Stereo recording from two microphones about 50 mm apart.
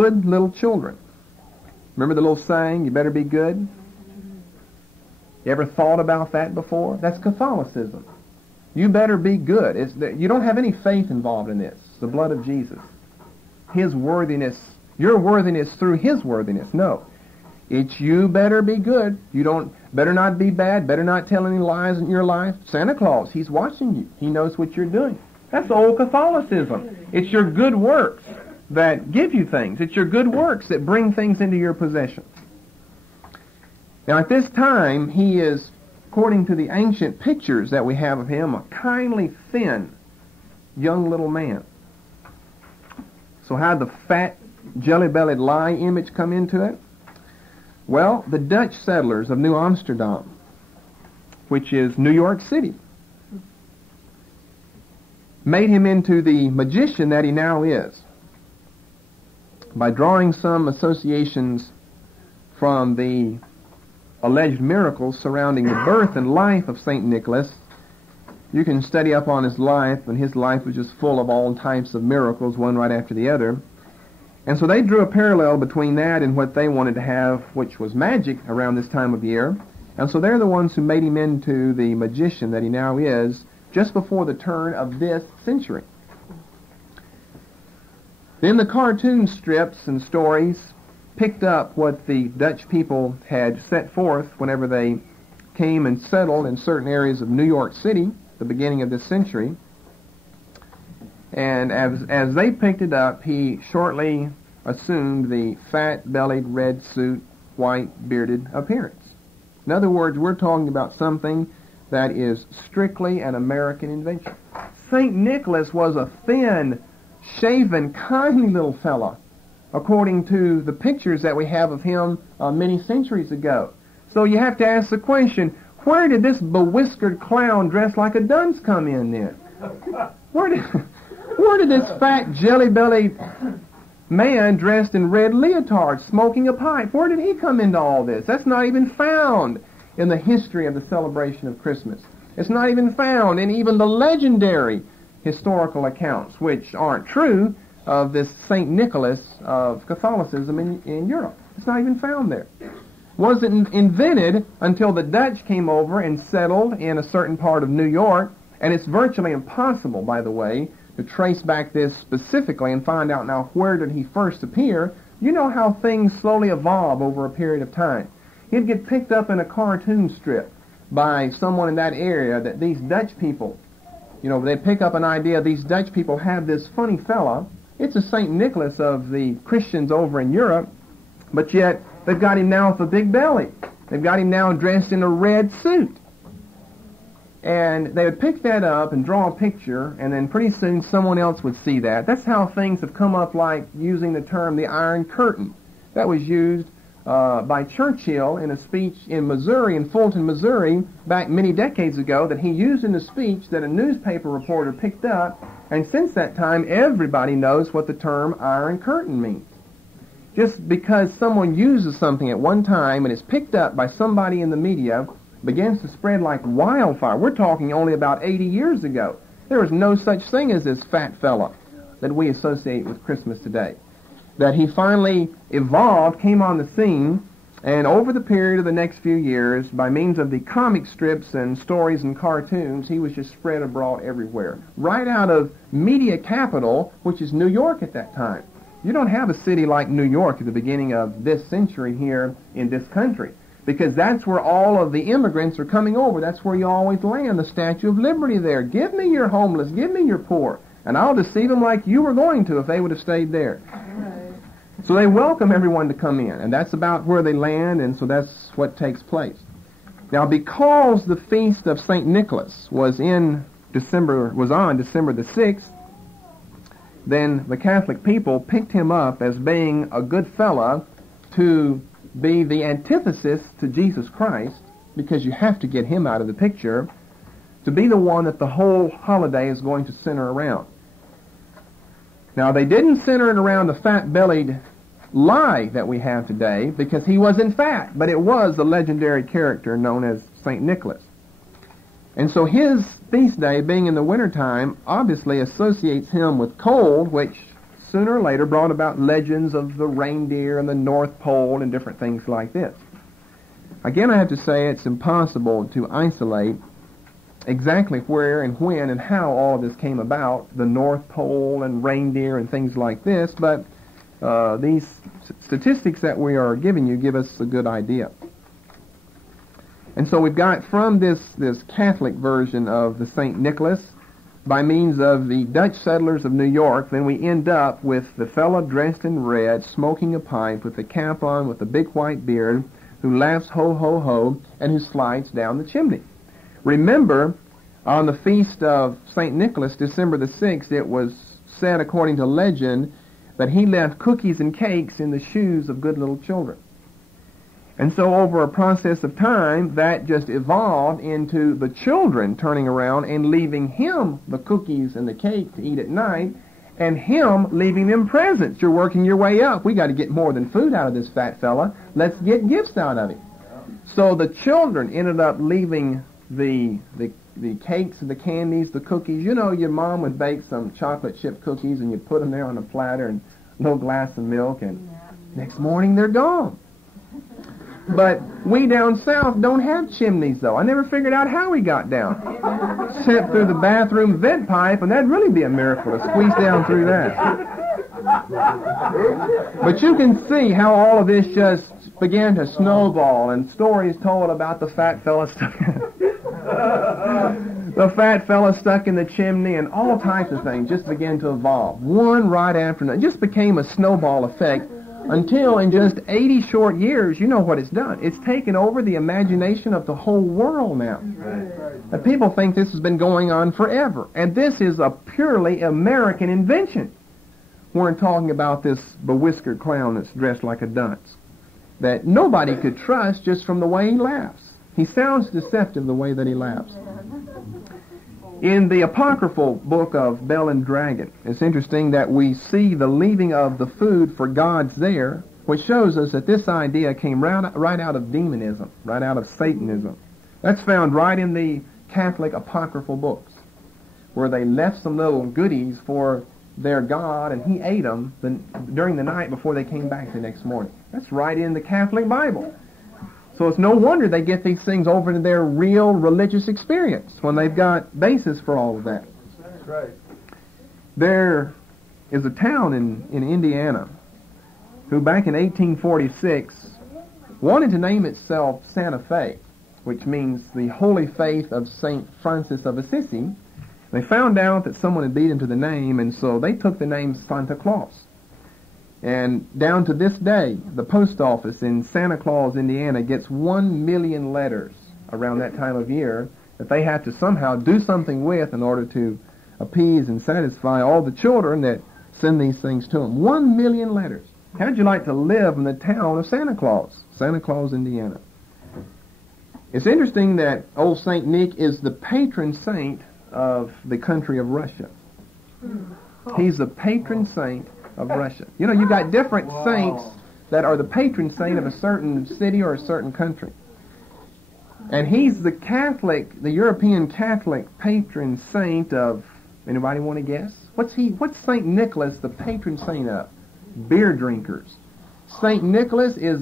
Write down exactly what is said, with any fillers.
Good little children. Remember the little saying, you better be good? You ever thought about that before? That's Catholicism. You better be good. It's the, you don't have any faith involved in this. It's the blood of Jesus. His worthiness, your worthiness through His worthiness. No. It's you better be good. You don't, better not be bad, better not tell any lies in your life. Santa Claus, he's watching you. He knows what you're doing. That's old Catholicism. It's your good works that give you things. It's your good works that bring things into your possession. Now at this time, he is, according to the ancient pictures that we have of him, a kindly, thin, young little man. So how did the fat, jelly-bellied lie image come into it? Well, the Dutch settlers of New Amsterdam, which is New York City, made him into the magician that he now is by drawing some associations from the alleged miracles surrounding the birth and life of Saint Nicholas. You can study up on his life, and his life was just full of all types of miracles, one right after the other. And so they drew a parallel between that and what they wanted to have, which was magic around this time of year. And so they're the ones who made him into the magician that he now is just before the turn of this century. Then the cartoon strips and stories picked up what the Dutch people had set forth whenever they came and settled in certain areas of New York City, the beginning of this century. And as, as they picked it up, he shortly assumed the fat-bellied, red suit, white-bearded appearance. In other words, we're talking about something that is strictly an American invention. Saint Nicholas was a thin, shaven, kindly little fella, according to the pictures that we have of him uh, many centuries ago. So you have to ask the question, where did this bewhiskered clown dressed like a dunce come in then? Where did, where did this fat, jelly-bellied man dressed in red leotard smoking a pipe, where did he come into all this? That's not even found in the history of the celebration of Christmas. It's not even found in even the legendary historical accounts, which aren't true, of this Saint Nicholas of Catholicism in, in Europe. It's not even found there. Wasn't invented until the Dutch came over and settled in a certain part of New York, and it's virtually impossible, by the way, to trace back this specifically and find out now where did he first appear. You know how things slowly evolve over a period of time. He'd get picked up in a cartoon strip by someone in that area that these Dutch people, you know, they'd pick up an idea, these Dutch people have this funny fella. It's a Saint Nicholas of the Christians over in Europe, but yet they've got him now with a big belly. They've got him now dressed in a red suit. And they would pick that up and draw a picture, and then pretty soon someone else would see that. That's how things have come up, like using the term the Iron Curtain. That was used uh, by Churchill in a speech in Missouri, in Fulton, Missouri, back many decades ago, that he used in a speech that a newspaper reporter picked up, and since that time everybody knows what the term Iron Curtain means. Just because someone uses something at one time and it's picked up by somebody in the media, begins to spread like wildfire. We're talking only about eighty years ago. There was no such thing as this fat fella that we associate with Christmas today. That he finally evolved, came on the scene, and over the period of the next few years, by means of the comic strips and stories and cartoons, he was just spread abroad everywhere. Right out of media capital, which is New York at that time. You don't have a city like New York at the beginning of this century here in this country, because that's where all of the immigrants are coming over. That's where you always land, the Statue of Liberty there. Give me your homeless, give me your poor, and I'll deceive them like you were going to if they would have stayed there. Right. So they welcome everyone to come in, and that's about where they land, and so that's what takes place. Now, because the feast of Saint Nicholas was in December, was on December the sixth, then the Catholic people picked him up as being a good fella to be the antithesis to Jesus Christ, because you have to get him out of the picture, to be the one that the whole holiday is going to center around. Now, they didn't center it around the fat-bellied lie that we have today, because he wasn't fat, but it was the legendary character known as Saint Nicholas. And so his feast day, being in the wintertime, obviously associates him with cold, which sooner or later brought about legends of the reindeer and the North Pole and different things like this. Again, I have to say it's impossible to isolate exactly where and when and how all of this came about, the North Pole and reindeer and things like this, but uh, these statistics that we are giving you give us a good idea. And so we've got from this, this Catholic version of the Saint Nicholas, by means of the Dutch settlers of New York, then we end up with the fellow dressed in red, smoking a pipe, with the cap on, with the big white beard, who laughs ho, ho, ho, and who slides down the chimney. Remember, on the feast of Saint Nicholas, December the sixth, it was said, according to legend, that he left cookies and cakes in the shoes of good little children. And so over a process of time, that just evolved into the children turning around and leaving him the cookies and the cake to eat at night, and him leaving them presents. You're working your way up. We got to get more than food out of this fat fella. Let's get gifts out of him. So the children ended up leaving the the the cakes, the candies, the cookies. You know, your mom would bake some chocolate chip cookies, and you put them there on a platter and a little glass of milk, and next morning they're gone. But we down south don't have chimneys, though. I never figured out how we got down. Sent through the bathroom vent pipe, and that'd really be a miracle to squeeze down through that. But you can see how all of this just began to snowball, and stories told about the fat fella stuck the fat fella stuck in the chimney, and all types of things just began to evolve. One right after another. It just became a snowball effect. Until in just eighty short years, you know what it's done. It's taken over the imagination of the whole world now. Right. And people think this has been going on forever. And this is a purely American invention. We're talking about this bewhiskered clown that's dressed like a dunce, that nobody could trust just from the way he laughs. He sounds deceptive the way that he laughs. In the apocryphal book of Bell and Dragon, it's interesting that we see the leaving of the food for gods there, which shows us that this idea came right, right out of demonism, right out of Satanism. That's found right in the Catholic apocryphal books, where they left some little goodies for their god, and he ate them the, during the night before they came back the next morning. That's right in the Catholic Bible. So it's no wonder they get these things over to their real religious experience when they've got basis for all of that. That's right. There is a town in, in Indiana who back in eighteen forty-six wanted to name itself Santa Fe, which means the Holy Faith of Saint Francis of Assisi. They found out that someone had beat into the name, and so they took the name Santa Claus. And down to this day, the post office in Santa Claus, Indiana, gets one million letters around that time of year that they have to somehow do something with in order to appease and satisfy all the children that send these things to them. One million letters. How'd you like to live in the town of Santa Claus? Santa Claus, Indiana. It's interesting that old Saint Nick is the patron saint of the country of Russia. He's the patron saint of Russia. You know, you got different wow. saints that are the patron saint of a certain city or a certain country. And he's the Catholic, the European Catholic patron saint of, anybody want to guess? What's he, what's Saint Nicholas the patron saint of? Beer drinkers. Saint Nicholas is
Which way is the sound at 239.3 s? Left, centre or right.
Left.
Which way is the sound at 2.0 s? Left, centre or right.
Left.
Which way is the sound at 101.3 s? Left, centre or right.
Left.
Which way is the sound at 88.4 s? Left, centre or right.
Left.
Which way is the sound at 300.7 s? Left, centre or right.
Left.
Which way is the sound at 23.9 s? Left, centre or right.
Left.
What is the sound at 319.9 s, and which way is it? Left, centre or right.
Speech, left.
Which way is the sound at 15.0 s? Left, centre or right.
Left.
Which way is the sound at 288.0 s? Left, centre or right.
Left.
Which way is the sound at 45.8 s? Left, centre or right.
Left.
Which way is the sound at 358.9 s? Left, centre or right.
Left.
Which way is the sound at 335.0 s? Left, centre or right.
Left.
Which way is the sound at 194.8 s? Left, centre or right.
Left.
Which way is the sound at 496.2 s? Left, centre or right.
Left.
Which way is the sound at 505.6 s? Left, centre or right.
Left.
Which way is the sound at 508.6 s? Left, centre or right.
Left.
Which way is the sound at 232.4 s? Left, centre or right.
Left.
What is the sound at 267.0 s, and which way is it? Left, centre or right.
Speech, left.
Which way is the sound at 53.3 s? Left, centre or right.
Left.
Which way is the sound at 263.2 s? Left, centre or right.
Left.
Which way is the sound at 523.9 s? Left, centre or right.
Left.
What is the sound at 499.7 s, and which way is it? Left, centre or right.
Speech, left.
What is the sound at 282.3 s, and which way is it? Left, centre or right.
Speech, left.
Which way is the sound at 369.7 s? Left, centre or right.
Left.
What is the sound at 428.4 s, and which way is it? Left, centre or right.
Speech, left.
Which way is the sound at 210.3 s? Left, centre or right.
Left.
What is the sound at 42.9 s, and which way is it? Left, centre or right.
Speech, left.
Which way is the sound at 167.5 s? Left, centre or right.
Left.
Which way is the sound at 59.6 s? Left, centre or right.
Left.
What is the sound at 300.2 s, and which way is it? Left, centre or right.
Speech, left.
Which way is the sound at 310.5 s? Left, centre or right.
Left.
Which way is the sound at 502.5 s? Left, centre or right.
Left.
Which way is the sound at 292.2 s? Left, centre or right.
Left.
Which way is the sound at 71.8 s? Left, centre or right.
Left.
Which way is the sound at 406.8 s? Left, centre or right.
Left.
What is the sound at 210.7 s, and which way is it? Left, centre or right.
Speech, left.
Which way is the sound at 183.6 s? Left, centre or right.
Left.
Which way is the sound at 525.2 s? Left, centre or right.
Left.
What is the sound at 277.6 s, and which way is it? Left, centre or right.
Speech, left.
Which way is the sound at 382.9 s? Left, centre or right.
Left.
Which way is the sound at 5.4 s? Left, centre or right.
Left.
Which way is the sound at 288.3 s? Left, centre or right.
Left.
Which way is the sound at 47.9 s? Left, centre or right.
Left.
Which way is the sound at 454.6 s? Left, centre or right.
Left.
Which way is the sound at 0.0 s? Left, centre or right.
Left.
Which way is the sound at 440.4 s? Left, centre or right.
Left.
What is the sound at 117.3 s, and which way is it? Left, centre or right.
Speech, left.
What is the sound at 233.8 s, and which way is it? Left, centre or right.
Speech, left.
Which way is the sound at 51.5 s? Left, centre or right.
Left.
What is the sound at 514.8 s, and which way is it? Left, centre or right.
Speech, left.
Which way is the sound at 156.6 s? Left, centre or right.
Left.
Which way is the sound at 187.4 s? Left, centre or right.
Left.